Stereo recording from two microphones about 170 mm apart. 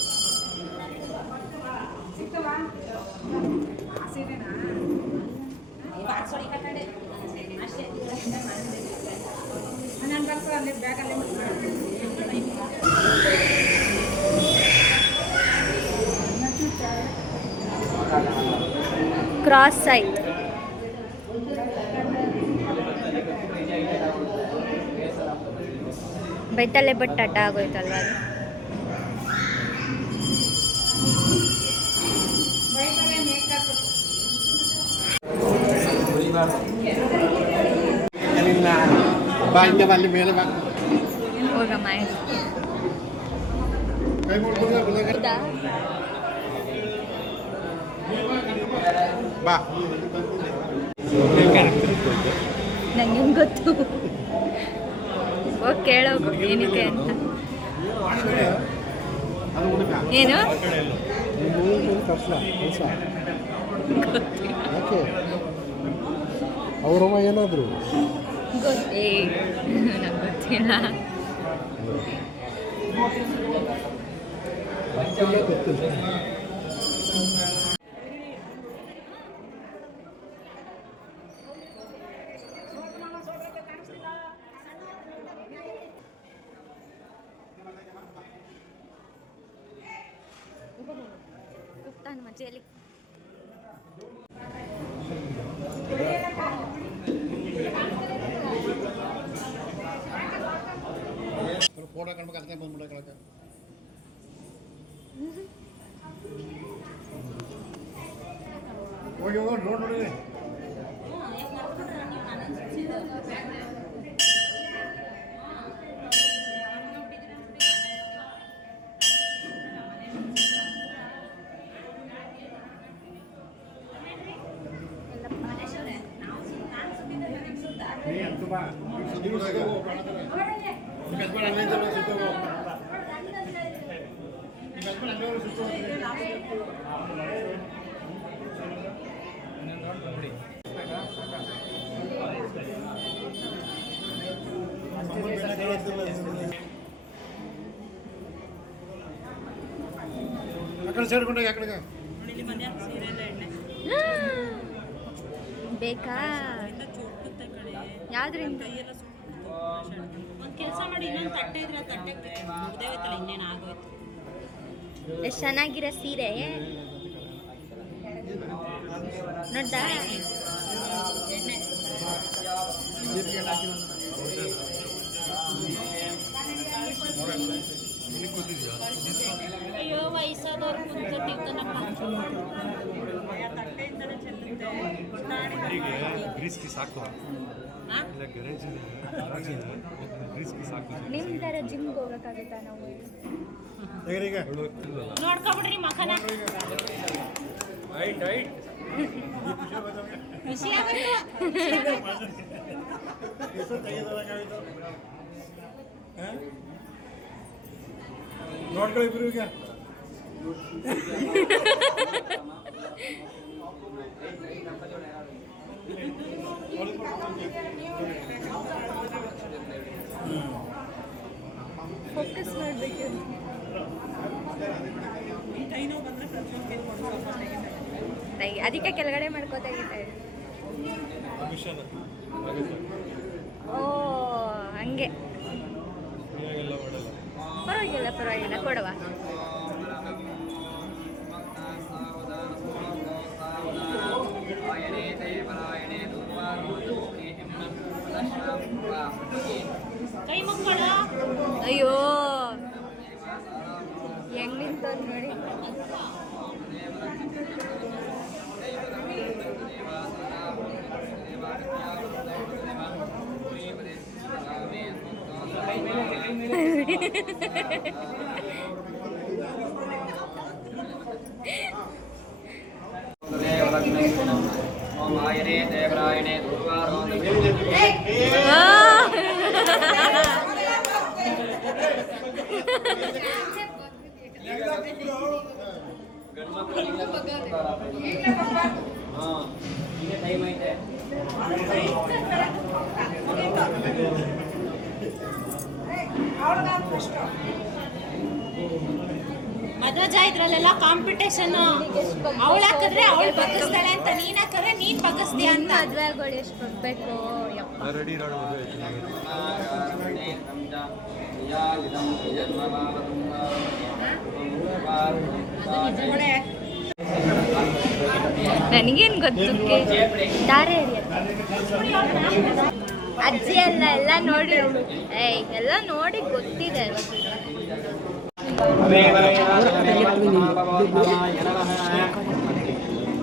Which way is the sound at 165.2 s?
5° right (ahead or behind).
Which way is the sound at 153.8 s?
5° right (ahead or behind).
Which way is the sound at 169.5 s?
Centre (ahead or behind).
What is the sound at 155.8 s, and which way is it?
A woman's voice, centre (ahead or behind).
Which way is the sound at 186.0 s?
35° right (ahead or behind).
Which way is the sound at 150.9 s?
20° right (ahead or behind).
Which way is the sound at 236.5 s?
35° right (ahead or behind).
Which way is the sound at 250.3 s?
40° right (ahead or behind).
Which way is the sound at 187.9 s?
35° right (ahead or behind).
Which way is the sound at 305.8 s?
15° right (ahead or behind).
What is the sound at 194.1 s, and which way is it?
Speech, centre (ahead or behind).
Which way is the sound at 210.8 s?
15° left (ahead or behind).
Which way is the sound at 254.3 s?
5° right (ahead or behind).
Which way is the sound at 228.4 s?
5° right (ahead or behind).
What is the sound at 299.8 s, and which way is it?
A woman's voice, 45° right (ahead or behind).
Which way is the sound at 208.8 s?
15° left (ahead or behind).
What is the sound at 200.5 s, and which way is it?
Speech, 35° right (ahead or behind).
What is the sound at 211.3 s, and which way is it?
Speech, 5° right (ahead or behind).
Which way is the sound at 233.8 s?
20° right (ahead or behind).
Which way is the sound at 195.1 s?
40° right (ahead or behind).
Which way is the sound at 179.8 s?
40° right (ahead or behind).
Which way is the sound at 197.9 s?
30° right (ahead or behind).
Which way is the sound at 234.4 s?
5° right (ahead or behind).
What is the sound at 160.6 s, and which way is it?
A woman's voice, 40° right (ahead or behind).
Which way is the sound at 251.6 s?
5° right (ahead or behind).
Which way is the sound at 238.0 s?
5° right (ahead or behind).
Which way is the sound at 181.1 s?
40° right (ahead or behind).